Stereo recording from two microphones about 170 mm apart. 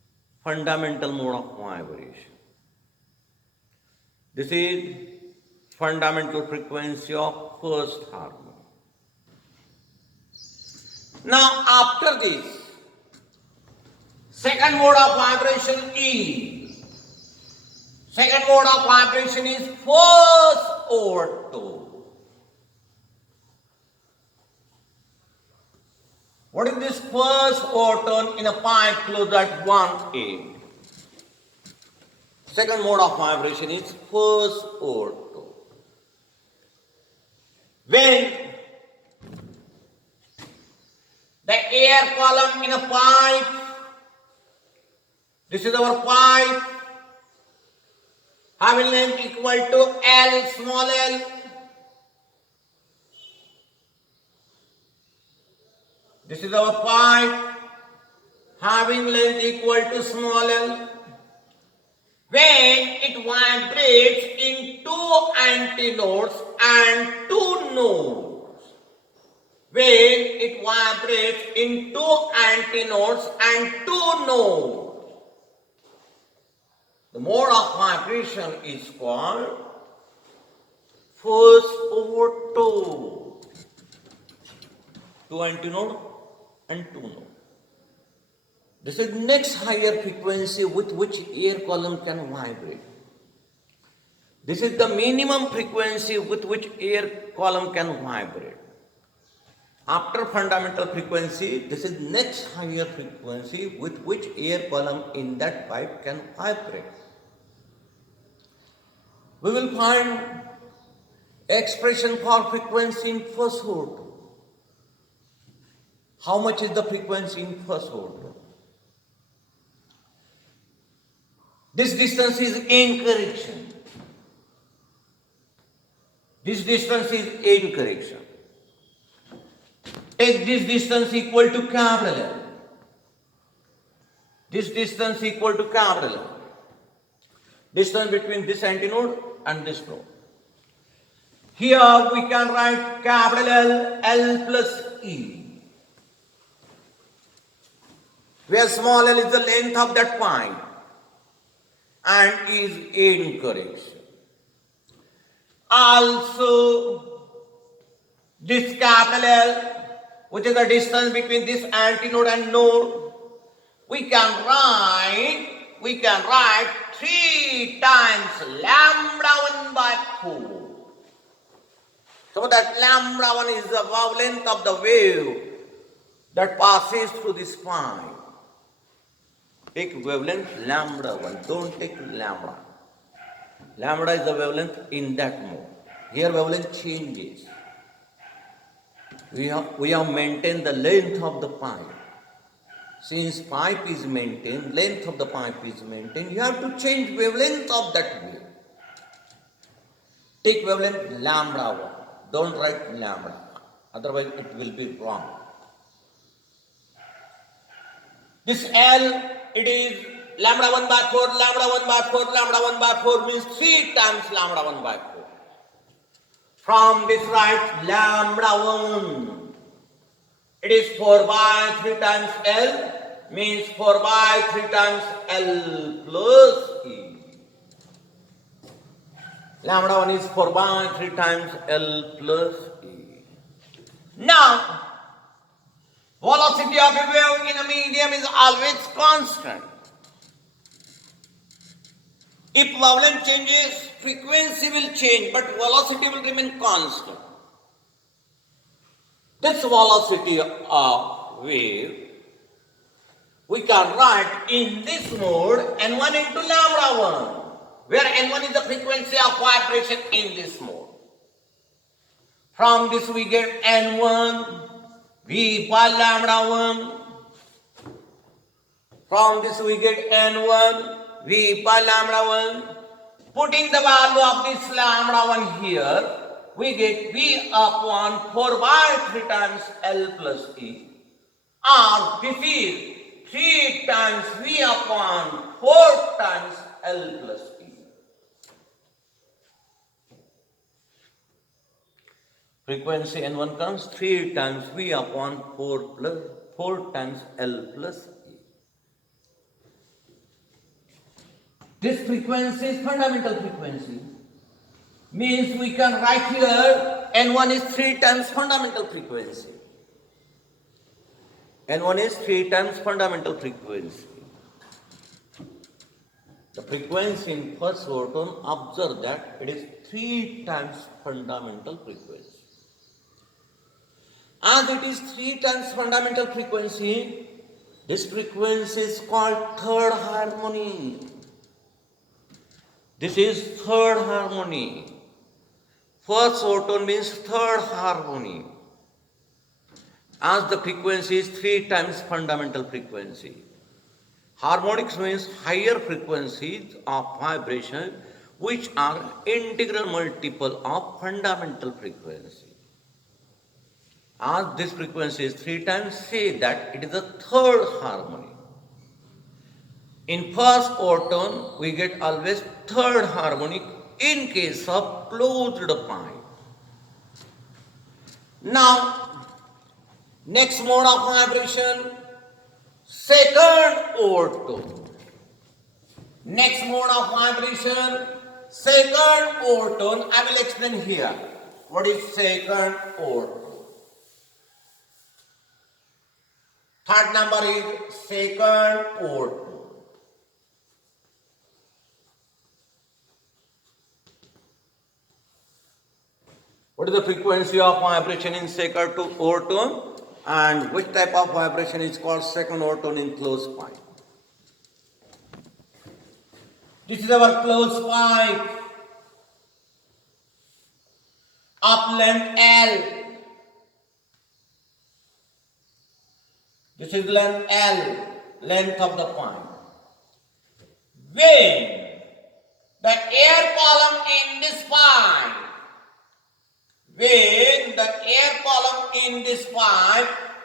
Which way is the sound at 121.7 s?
20° right (ahead or behind).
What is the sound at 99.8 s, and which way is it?
Speech, 20° right (ahead or behind).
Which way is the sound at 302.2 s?
15° right (ahead or behind).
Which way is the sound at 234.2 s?
5° left (ahead or behind).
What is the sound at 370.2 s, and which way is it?
A man's voice, 30° right (ahead or behind).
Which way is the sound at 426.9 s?
35° left (ahead or behind).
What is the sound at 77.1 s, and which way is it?
A man's voice, 5° left (ahead or behind).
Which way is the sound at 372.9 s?
20° right (ahead or behind).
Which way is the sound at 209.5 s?
25° right (ahead or behind).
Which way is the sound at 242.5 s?
25° right (ahead or behind).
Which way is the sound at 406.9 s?
35° left (ahead or behind).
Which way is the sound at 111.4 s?
25° right (ahead or behind).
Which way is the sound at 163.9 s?
5° left (ahead or behind).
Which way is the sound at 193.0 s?
20° right (ahead or behind).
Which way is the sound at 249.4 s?
20° right (ahead or behind).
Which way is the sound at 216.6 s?
5° right (ahead or behind).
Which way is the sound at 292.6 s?
15° left (ahead or behind).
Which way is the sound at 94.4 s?
20° right (ahead or behind).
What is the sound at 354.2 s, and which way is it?
A man's voice, centre (ahead or behind).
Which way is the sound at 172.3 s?
20° left (ahead or behind).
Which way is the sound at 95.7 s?
5° right (ahead or behind).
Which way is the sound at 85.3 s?
35° right (ahead or behind).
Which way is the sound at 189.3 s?
20° right (ahead or behind).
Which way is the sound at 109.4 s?
25° right (ahead or behind).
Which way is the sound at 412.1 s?
30° left (ahead or behind).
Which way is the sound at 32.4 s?
25° right (ahead or behind).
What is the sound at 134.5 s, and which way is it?
A man's voice, centre (ahead or behind).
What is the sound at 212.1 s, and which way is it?
A man's voice, 35° right (ahead or behind).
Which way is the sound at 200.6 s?
20° right (ahead or behind).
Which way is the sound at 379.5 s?
35° left (ahead or behind).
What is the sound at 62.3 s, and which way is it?
Speech, 5° left (ahead or behind).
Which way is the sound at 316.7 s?
30° right (ahead or behind).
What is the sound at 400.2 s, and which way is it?
A man's voice, 15° right (ahead or behind).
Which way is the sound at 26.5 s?
Centre (ahead or behind).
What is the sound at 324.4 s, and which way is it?
A man's voice, 35° right (ahead or behind).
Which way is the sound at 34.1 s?
30° right (ahead or behind).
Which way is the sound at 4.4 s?
15° right (ahead or behind).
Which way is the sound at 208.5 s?
25° right (ahead or behind).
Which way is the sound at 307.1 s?
Centre (ahead or behind).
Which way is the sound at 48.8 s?
10° left (ahead or behind).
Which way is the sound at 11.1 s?
15° right (ahead or behind).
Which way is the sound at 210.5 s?
25° right (ahead or behind).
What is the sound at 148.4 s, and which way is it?
A man's voice, 20° left (ahead or behind).